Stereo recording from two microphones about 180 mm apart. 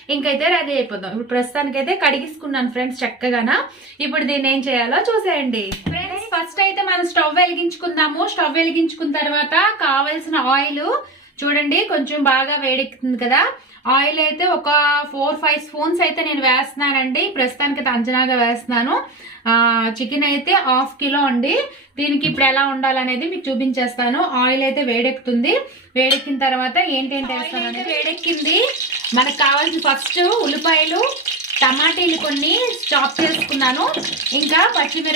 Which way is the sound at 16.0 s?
25° left (ahead or behind).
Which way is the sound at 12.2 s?
10° left (ahead or behind).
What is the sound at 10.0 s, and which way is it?
A woman's voice, 10° left (ahead or behind).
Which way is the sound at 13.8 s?
20° left (ahead or behind).